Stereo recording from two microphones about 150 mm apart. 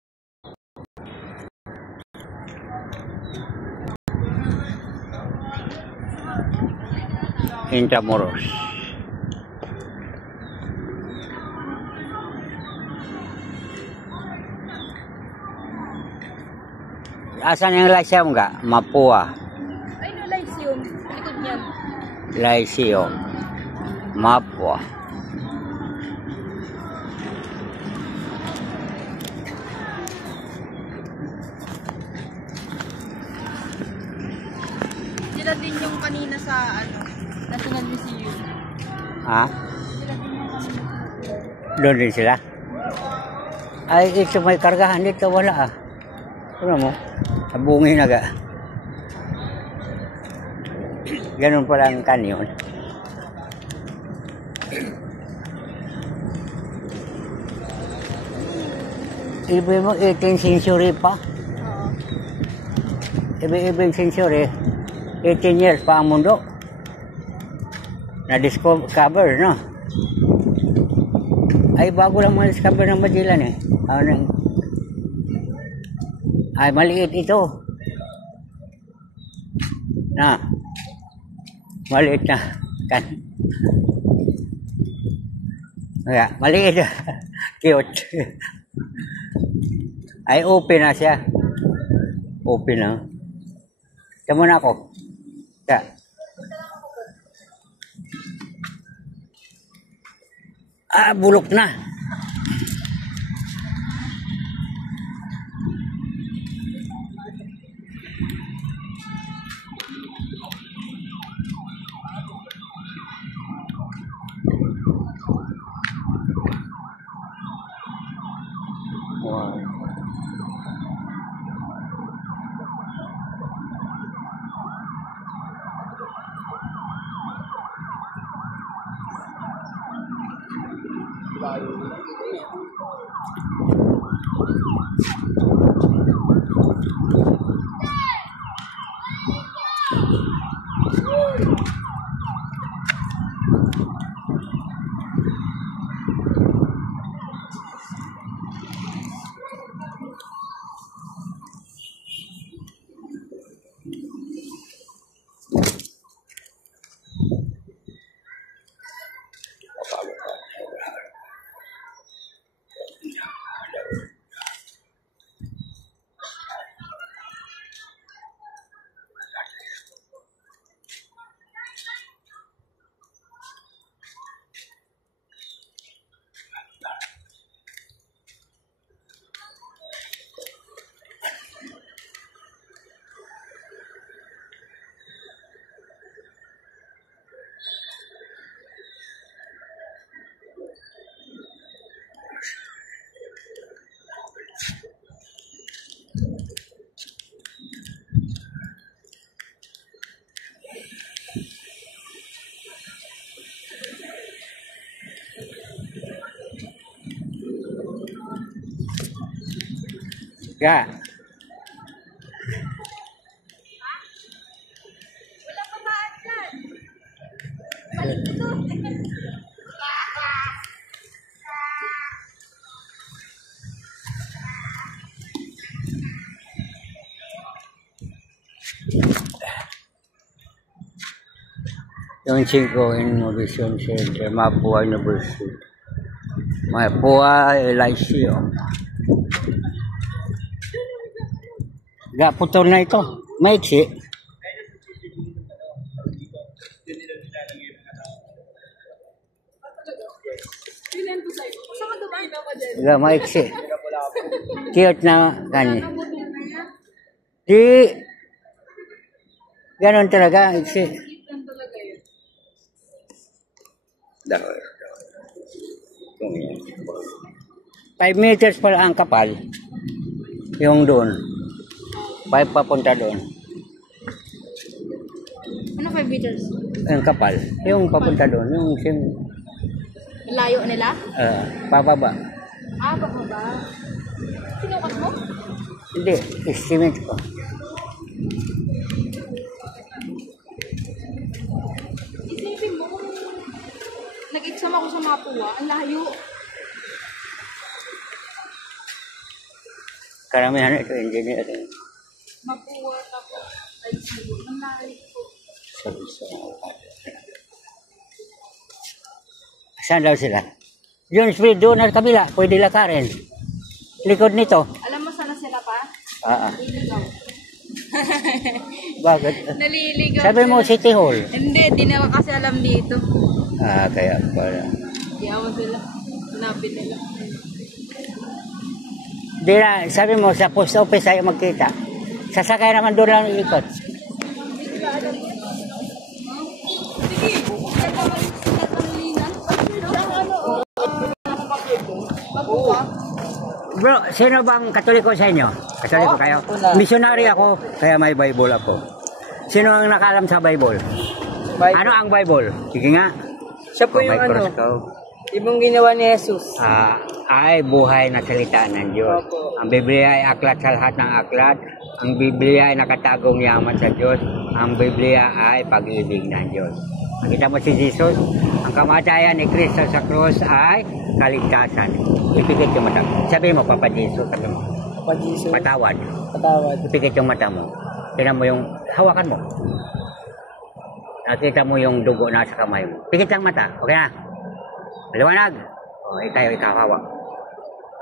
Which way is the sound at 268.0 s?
60° left (ahead or behind).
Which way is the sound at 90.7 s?
85° left.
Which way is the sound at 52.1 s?
65° left (ahead or behind).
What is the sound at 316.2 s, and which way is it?
Speech, 45° left (ahead or behind).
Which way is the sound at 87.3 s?
80° left.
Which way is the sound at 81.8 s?
65° left (ahead or behind).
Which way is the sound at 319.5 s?
80° left.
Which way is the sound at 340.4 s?
5° left (ahead or behind).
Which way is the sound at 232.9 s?
40° left (ahead or behind).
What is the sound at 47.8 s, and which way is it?
Speech, 90° left.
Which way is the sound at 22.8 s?
15° left (ahead or behind).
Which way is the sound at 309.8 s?
45° left (ahead or behind).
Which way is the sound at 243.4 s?
50° left (ahead or behind).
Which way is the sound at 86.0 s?
70° left (ahead or behind).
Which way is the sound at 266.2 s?
50° left (ahead or behind).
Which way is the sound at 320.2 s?
60° left (ahead or behind).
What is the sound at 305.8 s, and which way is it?
Speech, 35° left (ahead or behind).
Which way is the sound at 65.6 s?
45° left (ahead or behind).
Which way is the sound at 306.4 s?
45° left (ahead or behind).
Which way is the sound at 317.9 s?
65° left (ahead or behind).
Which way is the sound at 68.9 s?
55° left (ahead or behind).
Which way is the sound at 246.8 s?
40° left (ahead or behind).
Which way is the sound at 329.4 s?
60° left (ahead or behind).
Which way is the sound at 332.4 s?
45° left (ahead or behind).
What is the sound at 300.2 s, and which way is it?
Speech, 50° left (ahead or behind).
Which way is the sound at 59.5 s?
50° left (ahead or behind).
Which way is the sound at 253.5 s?
25° left (ahead or behind).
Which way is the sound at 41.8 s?
75° left (ahead or behind).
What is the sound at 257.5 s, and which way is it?
Speech, 60° left (ahead or behind).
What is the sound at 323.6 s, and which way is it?
Speech, 70° left (ahead or behind).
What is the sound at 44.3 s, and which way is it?
Speech, 70° left (ahead or behind).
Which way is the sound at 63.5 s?
45° left (ahead or behind).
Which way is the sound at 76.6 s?
70° left (ahead or behind).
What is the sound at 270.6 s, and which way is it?
Speech, 90° left.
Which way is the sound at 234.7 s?
10° left (ahead or behind).